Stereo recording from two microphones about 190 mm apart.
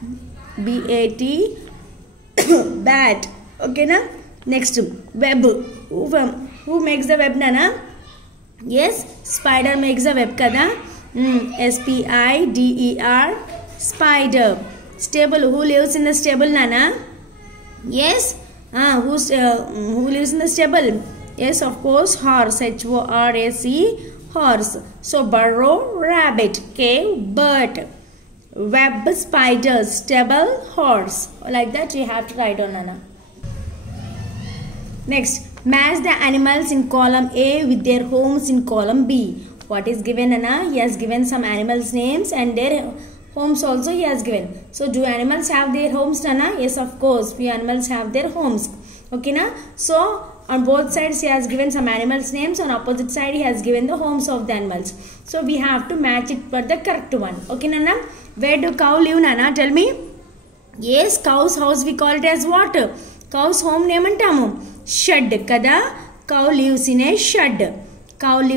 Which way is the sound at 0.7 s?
45° right (ahead or behind).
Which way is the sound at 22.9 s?
45° right (ahead or behind).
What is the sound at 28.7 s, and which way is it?
A woman's voice, 40° right (ahead or behind).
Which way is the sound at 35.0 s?
40° right (ahead or behind).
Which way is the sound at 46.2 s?
40° right (ahead or behind).